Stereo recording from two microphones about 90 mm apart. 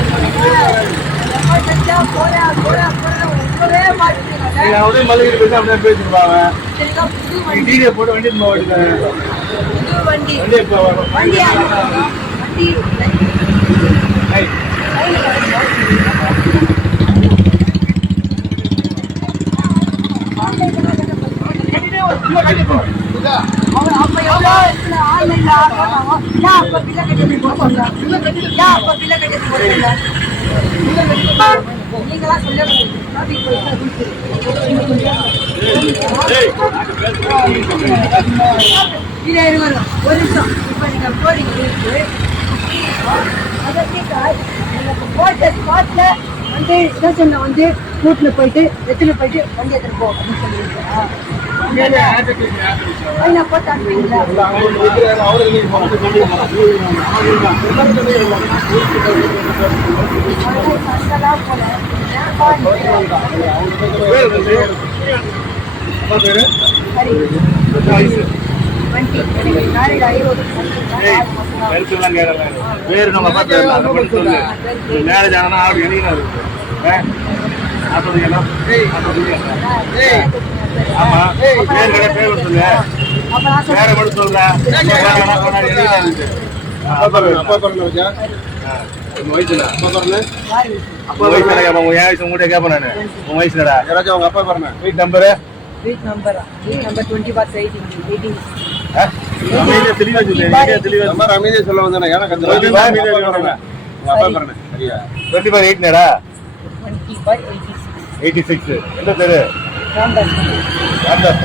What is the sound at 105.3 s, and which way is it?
Speech, 40° left (ahead or behind).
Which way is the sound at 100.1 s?
35° left (ahead or behind).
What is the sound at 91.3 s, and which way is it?
Speech, 35° left (ahead or behind).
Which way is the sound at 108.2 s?
45° left (ahead or behind).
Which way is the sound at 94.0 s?
45° left (ahead or behind).